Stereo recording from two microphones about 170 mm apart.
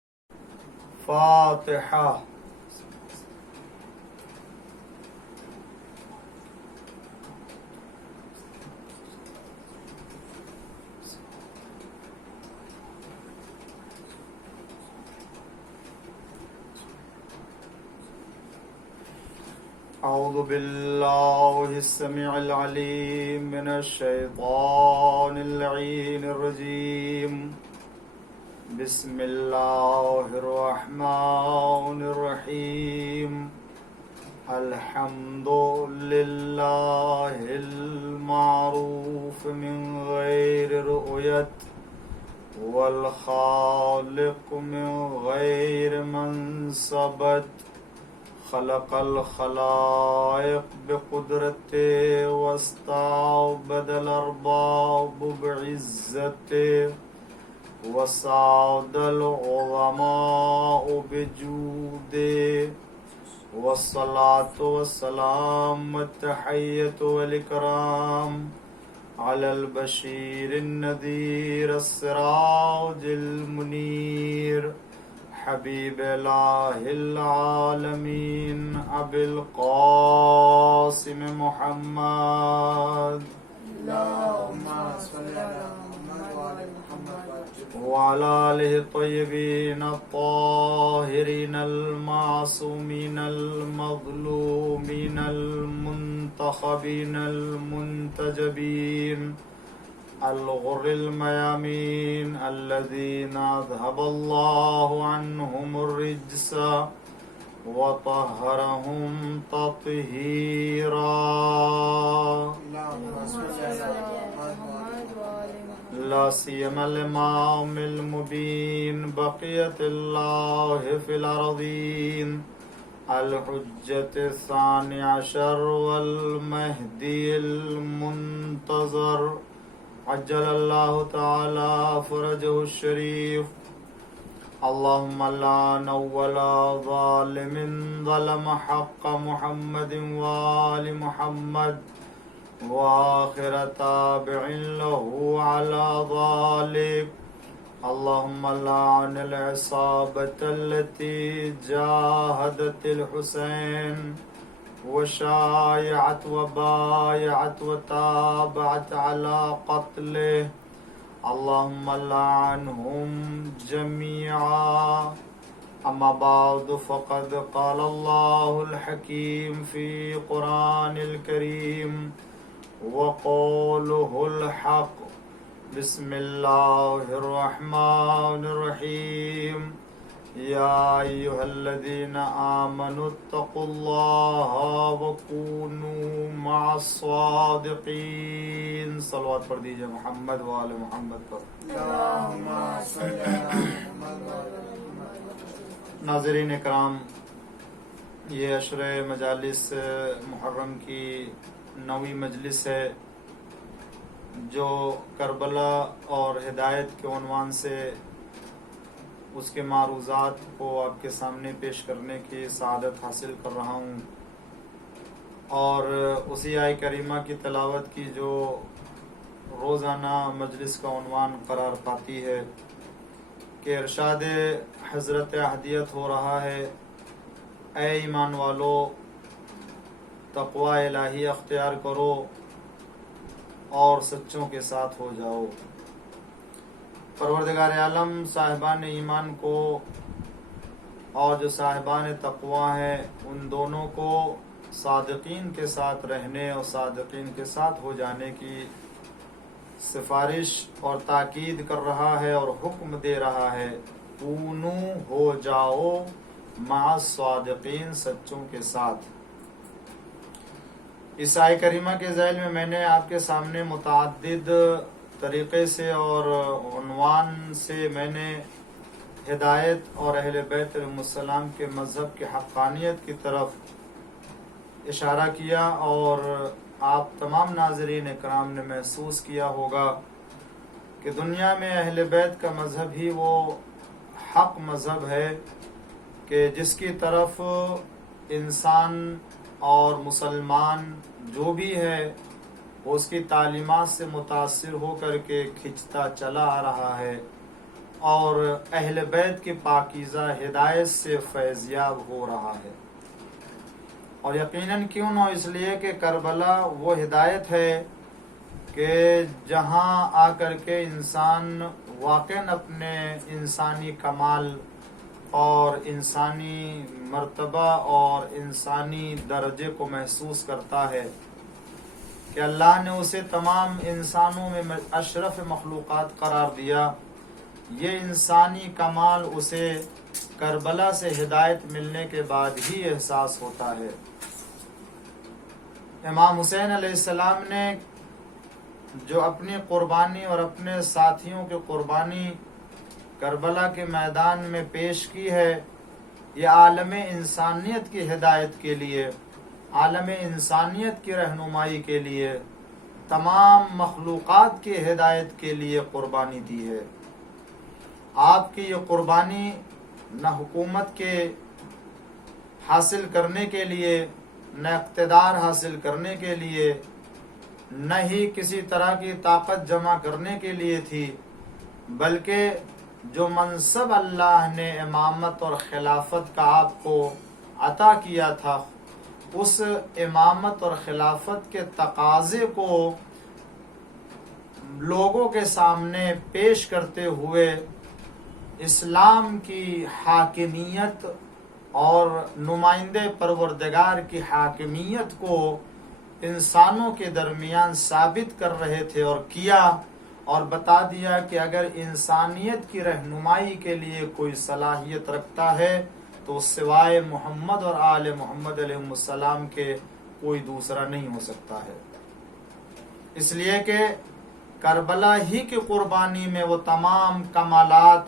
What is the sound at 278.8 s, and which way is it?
Speech, 10° right (ahead or behind).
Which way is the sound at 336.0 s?
10° right (ahead or behind).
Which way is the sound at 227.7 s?
10° right (ahead or behind).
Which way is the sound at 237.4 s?
10° right (ahead or behind).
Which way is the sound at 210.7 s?
10° right (ahead or behind).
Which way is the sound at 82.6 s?
10° right (ahead or behind).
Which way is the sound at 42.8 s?
10° right (ahead or behind).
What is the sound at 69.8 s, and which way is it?
Mantra, 5° right (ahead or behind).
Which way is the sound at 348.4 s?
10° right (ahead or behind).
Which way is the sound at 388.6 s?
10° right (ahead or behind).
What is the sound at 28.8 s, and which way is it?
Mantra, 10° right (ahead or behind).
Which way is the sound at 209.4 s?
5° right (ahead or behind).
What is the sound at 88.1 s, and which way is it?
Mantra, 10° right (ahead or behind).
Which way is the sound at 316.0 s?
10° right (ahead or behind).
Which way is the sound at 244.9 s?
10° right (ahead or behind).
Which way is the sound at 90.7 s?
10° right (ahead or behind).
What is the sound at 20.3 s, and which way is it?
Mantra, 10° right (ahead or behind).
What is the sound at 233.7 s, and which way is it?
Speech, 10° right (ahead or behind).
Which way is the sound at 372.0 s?
10° right (ahead or behind).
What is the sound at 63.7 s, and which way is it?
Mantra, 10° right (ahead or behind).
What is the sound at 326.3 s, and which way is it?
Speech, 10° right (ahead or behind).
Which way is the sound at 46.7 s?
10° right (ahead or behind).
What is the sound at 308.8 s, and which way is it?
Speech, 10° right (ahead or behind).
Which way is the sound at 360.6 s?
10° right (ahead or behind).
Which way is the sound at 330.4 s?
5° right (ahead or behind).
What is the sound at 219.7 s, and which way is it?
Speech, 10° right (ahead or behind).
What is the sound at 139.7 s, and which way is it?
Mantra, 10° right (ahead or behind).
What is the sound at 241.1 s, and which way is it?
Speech, 10° right (ahead or behind).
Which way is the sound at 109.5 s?
10° right (ahead or behind).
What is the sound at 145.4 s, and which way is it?
Mantra, 10° right (ahead or behind).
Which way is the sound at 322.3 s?
10° right (ahead or behind).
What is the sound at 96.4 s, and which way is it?
Mantra, 10° right (ahead or behind).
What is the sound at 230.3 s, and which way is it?
Speech, 5° right (ahead or behind).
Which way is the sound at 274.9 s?
5° right (ahead or behind).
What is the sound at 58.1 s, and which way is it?
Mantra, 10° right (ahead or behind).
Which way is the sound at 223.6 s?
10° right (ahead or behind).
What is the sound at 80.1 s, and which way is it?
Mantra, 30° left (ahead or behind).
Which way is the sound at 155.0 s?
10° right (ahead or behind).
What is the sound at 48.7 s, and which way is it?
Mantra, 10° right (ahead or behind).